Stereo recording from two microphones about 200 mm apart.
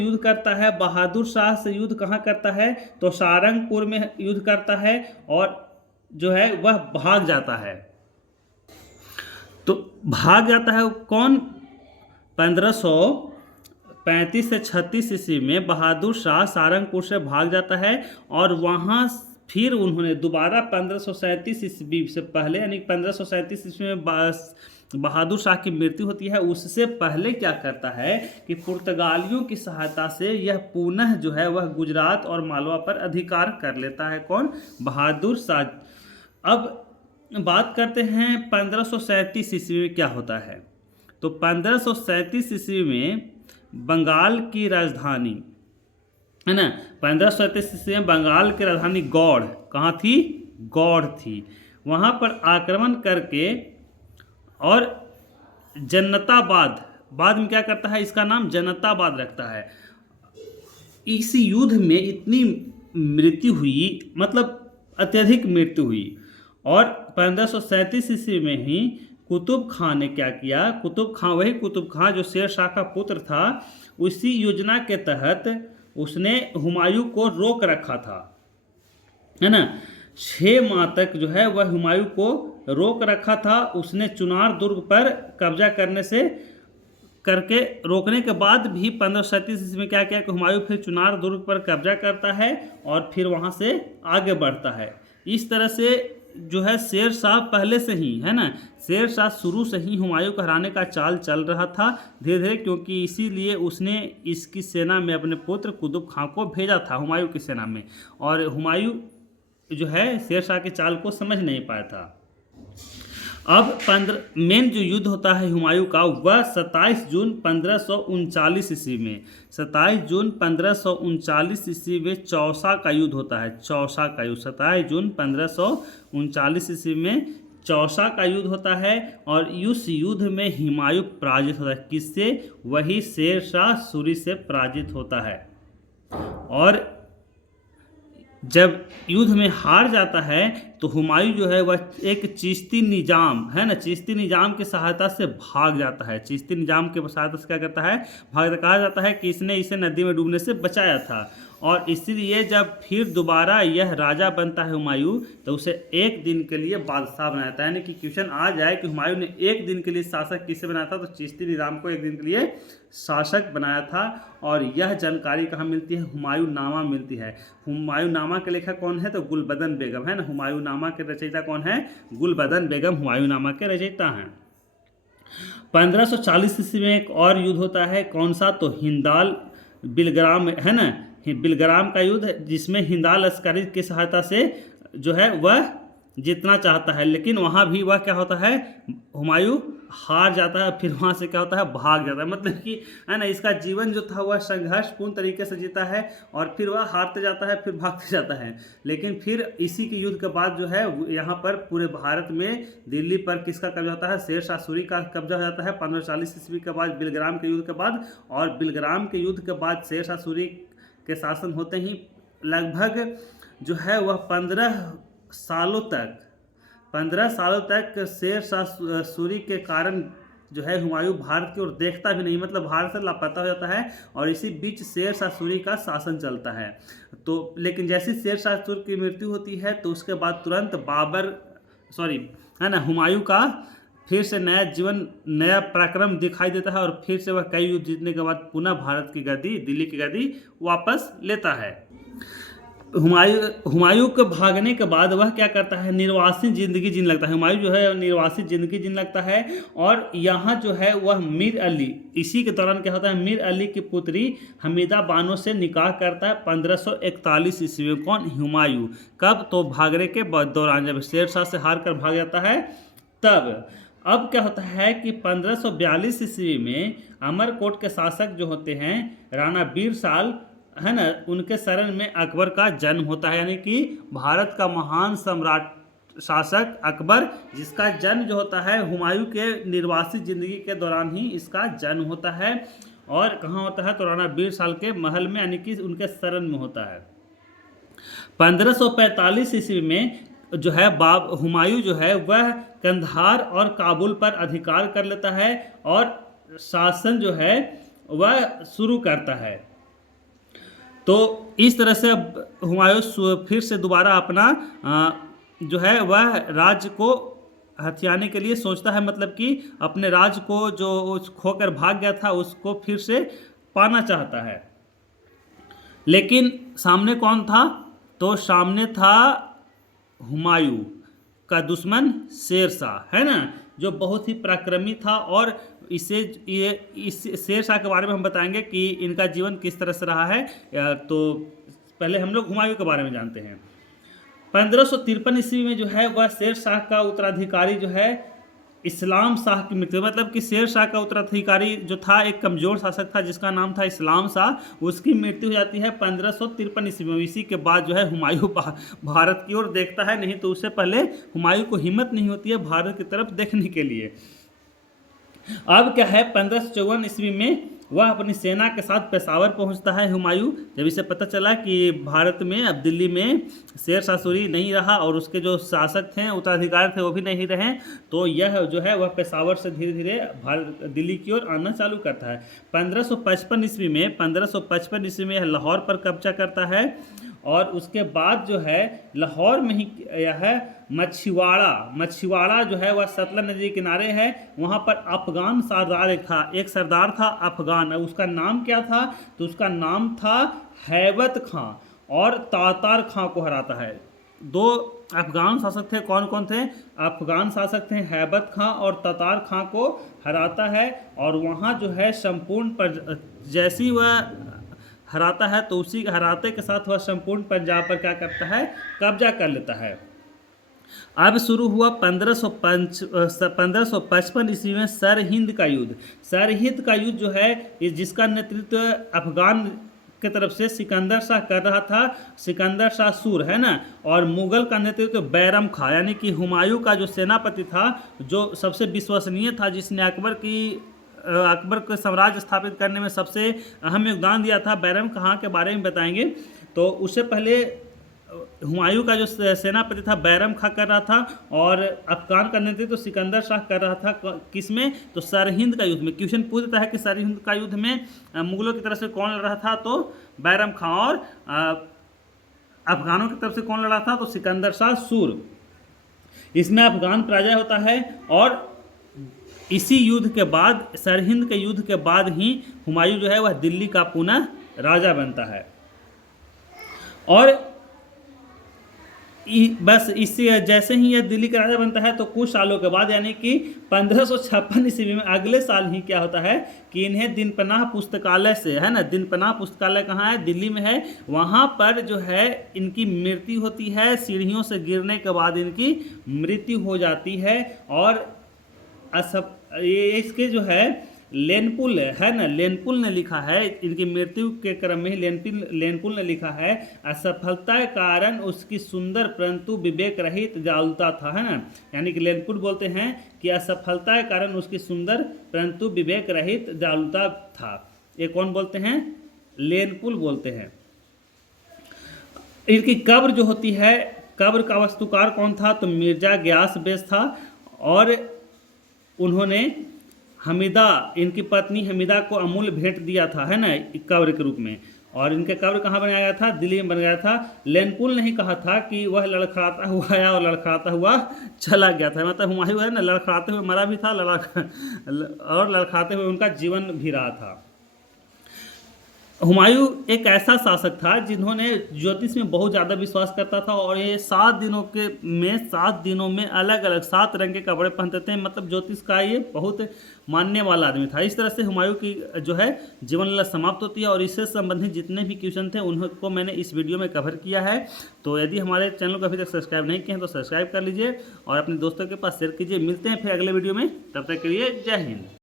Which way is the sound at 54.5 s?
35° left (ahead or behind).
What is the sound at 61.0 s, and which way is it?
A man's voice, 20° left (ahead or behind).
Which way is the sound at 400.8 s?
35° left (ahead or behind).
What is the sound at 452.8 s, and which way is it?
Speech, 10° left (ahead or behind).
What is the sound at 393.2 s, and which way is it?
Speech, 35° left (ahead or behind).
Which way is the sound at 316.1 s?
30° left (ahead or behind).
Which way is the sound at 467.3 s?
40° left (ahead or behind).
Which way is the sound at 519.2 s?
35° left (ahead or behind).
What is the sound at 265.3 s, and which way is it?
Speech, 35° left (ahead or behind).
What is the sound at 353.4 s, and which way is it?
A man's voice, 35° left (ahead or behind).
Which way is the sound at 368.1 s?
30° left (ahead or behind).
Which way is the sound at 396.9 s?
35° left (ahead or behind).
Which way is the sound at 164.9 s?
20° left (ahead or behind).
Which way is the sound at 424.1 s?
35° left (ahead or behind).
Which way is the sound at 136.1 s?
35° left (ahead or behind).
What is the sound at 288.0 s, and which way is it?
A man's voice, 25° left (ahead or behind).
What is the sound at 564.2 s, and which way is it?
A man's voice, centre (ahead or behind).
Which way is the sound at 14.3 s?
30° left (ahead or behind).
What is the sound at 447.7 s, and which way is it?
Speech, centre (ahead or behind).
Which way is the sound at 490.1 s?
35° left (ahead or behind).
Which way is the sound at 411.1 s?
25° left (ahead or behind).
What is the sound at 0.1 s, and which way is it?
Speech, 35° left (ahead or behind).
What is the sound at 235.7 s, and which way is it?
A man's voice, 25° left (ahead or behind).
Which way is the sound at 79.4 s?
30° left (ahead or behind).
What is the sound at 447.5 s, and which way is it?
A man's voice, 10° left (ahead or behind).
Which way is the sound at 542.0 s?
40° left (ahead or behind).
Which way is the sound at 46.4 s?
35° left (ahead or behind).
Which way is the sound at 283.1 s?
35° left (ahead or behind).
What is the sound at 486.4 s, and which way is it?
Speech, 35° left (ahead or behind).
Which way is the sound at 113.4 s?
30° left (ahead or behind).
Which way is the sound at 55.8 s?
30° left (ahead or behind).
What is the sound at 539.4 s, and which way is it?
Speech, 35° left (ahead or behind).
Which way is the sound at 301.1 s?
30° left (ahead or behind).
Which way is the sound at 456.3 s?
40° left (ahead or behind).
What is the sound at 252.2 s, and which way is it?
A man's voice, 35° left (ahead or behind).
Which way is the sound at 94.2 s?
35° left (ahead or behind).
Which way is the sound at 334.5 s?
30° left (ahead or behind).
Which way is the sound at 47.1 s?
35° left (ahead or behind).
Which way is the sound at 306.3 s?
25° left (ahead or behind).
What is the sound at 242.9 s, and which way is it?
A man's voice, 15° left (ahead or behind).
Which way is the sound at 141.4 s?
35° left (ahead or behind).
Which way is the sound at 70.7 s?
35° left (ahead or behind).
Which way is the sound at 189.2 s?
30° left (ahead or behind).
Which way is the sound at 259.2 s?
25° left (ahead or behind).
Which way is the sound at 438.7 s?
30° left (ahead or behind).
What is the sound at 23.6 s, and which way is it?
A man's voice, 35° left (ahead or behind).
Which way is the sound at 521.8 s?
35° left (ahead or behind).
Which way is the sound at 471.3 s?
35° left (ahead or behind).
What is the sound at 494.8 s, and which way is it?
Speech, 30° left (ahead or behind).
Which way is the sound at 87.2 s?
30° left (ahead or behind).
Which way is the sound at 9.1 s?
10° left (ahead or behind).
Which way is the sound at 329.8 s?
25° left (ahead or behind).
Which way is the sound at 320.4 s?
30° left (ahead or behind).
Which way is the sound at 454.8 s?
40° left (ahead or behind).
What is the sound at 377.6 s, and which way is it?
Speech, 40° left (ahead or behind).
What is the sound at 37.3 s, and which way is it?
A man's voice, 35° left (ahead or behind).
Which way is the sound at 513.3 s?
35° left (ahead or behind).